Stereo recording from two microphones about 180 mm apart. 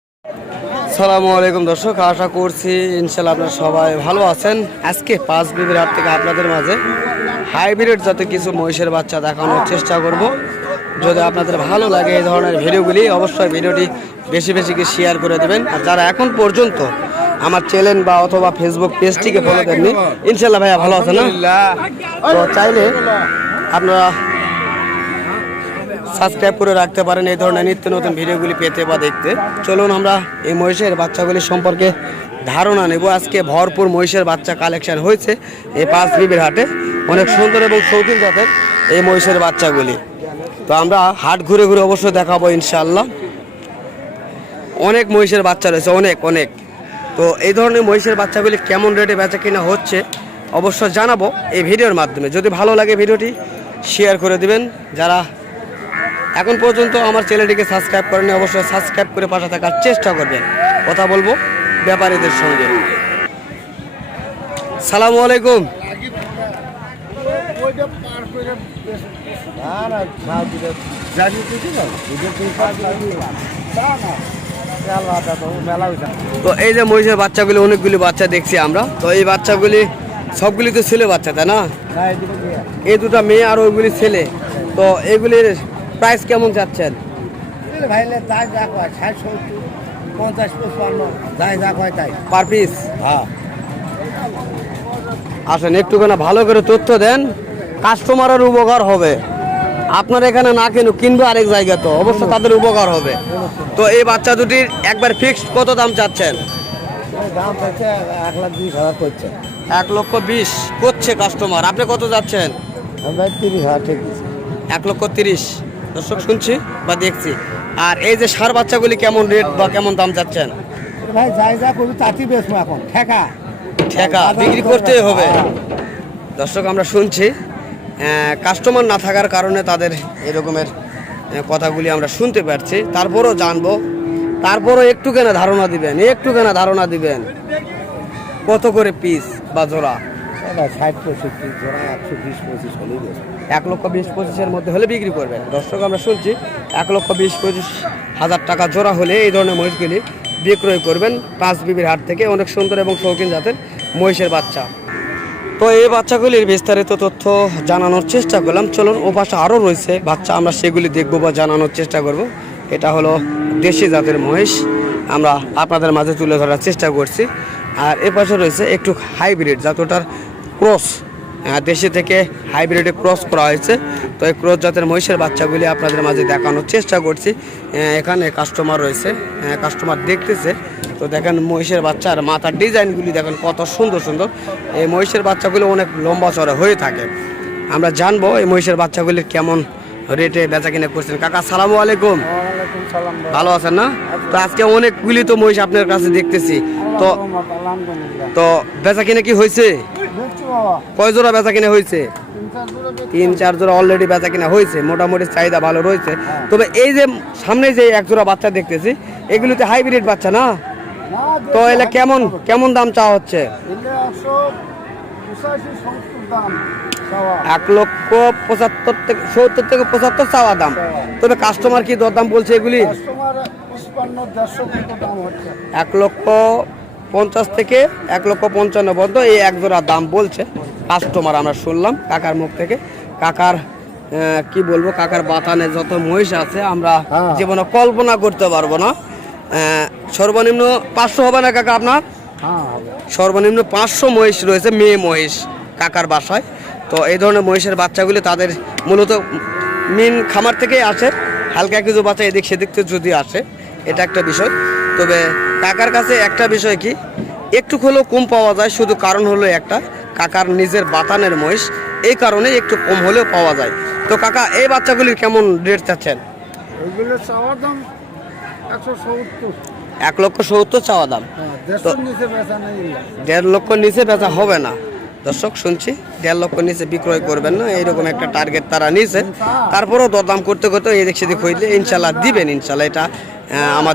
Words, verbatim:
আসসালামু আলাইকুম দর্শক, আশা করছি ইনশাআল্লাহ আপনারা সবাই ভালো আছেন। আজকে পাঁচ বিবির হাট থেকে আপনাদের মাঝে হাইব্রিড জাতের কিছু মহিষের বাচ্চা দেখানোর চেষ্টা করব। যদি আপনাদের ভালো লাগে এই ধরনের ভিডিওগুলি অবশ্যই ভিডিওটি বেশি বেশি করে শেয়ার করে দেবেন। আর যারা এখন পর্যন্ত আমার চ্যানেল বা অথবা ফেসবুক পেজটিকে ফলো করেননি, ইনশাআল্লাহ ভাইয়া ভালো আছেন না? তো চাইলে আপনারা সাবস্ক্রাইব করে রাখতে পারেন এই ধরনের নিত্য নতুন ভিডিওগুলি পেতে বা দেখতে। চলুন আমরা এই মহিষের বাচ্চাগুলি সম্পর্কে ধারণা নেব। আজকে ভরপুর মহিষের বাচ্চা কালেকশন হয়েছে এই পাঁচ বিবির হাটে, অনেক সুন্দর এবং শৌখিন জাতের এই মহিষের বাচ্চাগুলি। তো আমরা হাট ঘুরে ঘুরে অবশ্যই দেখাবো ইনশাআল্লাহ। অনেক মহিষের বাচ্চা রয়েছে, অনেক অনেক। তো এই ধরনের মহিষের বাচ্চাগুলি কেমন রেটে বেচা কিনা হচ্ছে অবশ্যই জানাবো এই ভিডিওর মাধ্যমে। যদি ভালো লাগে ভিডিওটি শেয়ার করে দিবেন। যারা এখন পর্যন্ত আমার চ্যানেলটিকে সাবস্ক্রাইব করেনি অবশ্যই সাবস্ক্রাইব করে পাশে থাকার চেষ্টা করবেন। কথা বলবো ব্যাপারীদের সঙ্গে। সালামু আলাইকুম। তো এই যে মহিষের বাচ্চাগুলি, অনেকগুলি বাচ্চা দেখছি আমরা। তো এই বাচ্চাগুলি সবগুলি তো ছেলে বাচ্চা, তাই না? এই দুটা মেয়ে আর ওইগুলি ছেলে। তো এগুলির প্রাইস কেমন চাচ্ছেন? Per piece? হ্যাঁ। আসেন একটুখানি ভালো করে তথ্য দেন, কাস্টমারের উপকার হবে। আপনার এখানে না কিনুক, কিনবে আরেক জায়গা, তো অবশ্য তাদের উপকার হবে। তো এই বাচ্চা দুটির একবার ফিক্সড কত দাম চাচ্ছেন? দাম চাচ্ছে এক লাখ বিশ হাজার করছে। এক লক্ষ বিশ করছে কাস্টমার, আপনি কত যাচ্ছেন? তিরিশ হাজার ঠিক আছে। এক লক্ষ তিরিশ দর্শক শুনছি বা দেখছি। আর এই যে সার বাচ্চাগুলি কেমন রেট বা কেমন দাম চাচ্ছেন? ভাই যাই যা করবি তাঁতি বেচবো, এখন ঠেকা ঠেকা বিক্রি করতে হবে। দর্শক আমরা শুনছি, কাস্টমার না থাকার কারণে তাদের এরকমের কথাগুলি আমরা শুনতে পারছি। তারপরও জানবো, তারপরও একটু কেন ধারণা দিবেন, একটু কেন ধারণা দিবেন কত করে পিস বা জোড়া? ষাট পঁয়ষট্টি জোড়া, একশো বিশ পঁচিশ হলেই এক লক্ষ বিশ পঁচিশের মধ্যে হলে বিক্রি করবেন। দর্শক আমরা শুনছি এক লক্ষ বিশ পঁচিশ হাজার টাকা জোড়া হলে এই ধরনের মহিষগুলি বিক্রয় করবেন পাঁচ বিবির হাট থেকে। অনেক সুন্দর এবং শৌখিন জাতের মহিষের বাচ্চা। তো এই বাচ্চাগুলির বিস্তারিত তথ্য জানানোর চেষ্টা করলাম। চলুন ও পাশে আরও রয়েছে বাচ্চা, আমরা সেগুলি দেখবো বা জানানোর চেষ্টা করব। এটা হলো দেশি জাতের মহিষ, আমরা আপনাদের মাঝে তুলে ধরার চেষ্টা করছি। আর এ পাশে রয়েছে একটু হাইব্রিড জাত, ওটার ক্রস, দেশি থেকে হাইব্রিডে ক্রস করা হয়েছে। তো এই ক্রস জাতের মহিষের বাচ্চাগুলি আপনাদের মাঝে দেখানোর চেষ্টা করছি। এখানে কাস্টমার রয়েছে, কাস্টমার দেখতেছে। তো দেখেন মহিষের বাচ্চার মাথার ডিজাইনগুলি দেখেন কত সুন্দর সুন্দর। এই মহিষের বাচ্চাগুলি অনেক লম্বা চড়া হয়ে থাকে। আমরা জানবো এই মহিষের বাচ্চাগুলির কেমন রেটে বেচা কিনে করছেন। কাকা সালামু আলাইকুম। ভালো আছেন না? তো আজকে অনেকগুলি তো মহিষ আপনার কাছে দেখতেছি। তো তো বেচা কিনে কি হয়েছে? কয় জোড়া বেচা কিনা হয়েছে? তিন চার জোড়া অলরেডি বেচা কিনা হয়েছে, মোটামুটি চাহিদা ভালো রয়েছে। তবে এই যে সামনে যে এক জোড়া বাচ্চা দেখতেছি, এগুলিতে হাইব্রিড বাচ্চা না? তো এলে কেমন কেমন দাম চাওয়া হচ্ছে? এক লক্ষ পঁচাত্তর থেকে সত্তর থেকে পঁচাত্তর চাওয়া দাম। তবে কাস্টমার কি দরদাম বলছে এগুলি? এক লক্ষ পঞ্চাশ থেকে এক লক্ষ পঞ্চান্ন পর্যন্ত এই এক জোড়া দাম বলছে কাস্টমার। আমরা শুনলাম কাকার মুখ থেকে। কাকার কি বলবো, কাকার বাতানে যত মহিষ আছে আমরা জীবনে কল্পনা করতে পারবো না। সর্বনিম্ন পাঁচশো হবে না কাকা আপনার? সর্বনিম্ন পাঁচশো মহিষ রয়েছে, মেয়ে মহিষ কাকার বাসায়। তো এই ধরনের মহিষের বাচ্চাগুলি তাদের মূলত মিন খামার থেকে আসে, হালকা কিছু বাচ্চা এদিক সেদিক থেকে যদি আসে, এটা একটা বিষয়। তবে কাকার কাছে একটা বিষয় কি, একটু হলেও কম পাওয়া যায়, শুধু কারণ হলো একটা, কাকার নিজের বাতানের মহিষ, এই কারণে একটু কম হলেও পাওয়া যায়। তো কাকা এই বাচ্চাগুলির কেমন রেট চাচ্ছেন? এক লক্ষ সত্তর চাওয়া দাম। দেড় লক্ষ নিচে বেচা হবে না। দর্শক শুনছি দেড় লক্ষ নিচে বিক্রয় করবেন না, এইরকম একটা টার্গেট তারা নিয়েছে। তারপরেও দরদাম করতে করতে এদিক সেদিক হইলে ইনশাল্লাহ দিবেন, ইনশাল্লাহ এটা আমার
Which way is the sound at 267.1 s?
65° right (ahead or behind).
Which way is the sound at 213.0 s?
5° left (ahead or behind).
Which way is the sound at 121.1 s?
45° left (ahead or behind).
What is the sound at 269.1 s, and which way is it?
Speech, 70° right (ahead or behind).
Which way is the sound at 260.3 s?
5° right (ahead or behind).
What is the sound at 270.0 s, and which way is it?
A man's voice, 10° right (ahead or behind).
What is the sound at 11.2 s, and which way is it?
A man's voice, 5° left (ahead or behind).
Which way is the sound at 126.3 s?
5° right (ahead or behind).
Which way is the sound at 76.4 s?
10° right (ahead or behind).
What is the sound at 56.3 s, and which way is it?
Sheep, centre (ahead or behind).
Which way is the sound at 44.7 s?
Centre (ahead or behind).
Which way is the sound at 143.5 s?
15° left (ahead or behind).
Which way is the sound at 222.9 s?
35° left (ahead or behind).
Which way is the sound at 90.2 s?
50° left (ahead or behind).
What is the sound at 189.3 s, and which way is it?
Speech, 5° left (ahead or behind).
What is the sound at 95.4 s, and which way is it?
A man's voice, centre (ahead or behind).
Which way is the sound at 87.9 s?
50° left (ahead or behind).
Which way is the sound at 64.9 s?
5° left (ahead or behind).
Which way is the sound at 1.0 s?
Centre (ahead or behind).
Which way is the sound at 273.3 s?
15° right (ahead or behind).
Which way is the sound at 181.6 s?
Centre (ahead or behind).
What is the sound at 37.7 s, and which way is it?
Speech, 45° left (ahead or behind).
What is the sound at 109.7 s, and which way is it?
A man's voice, 5° right (ahead or behind).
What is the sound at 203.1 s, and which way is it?
Speech, 5° left (ahead or behind).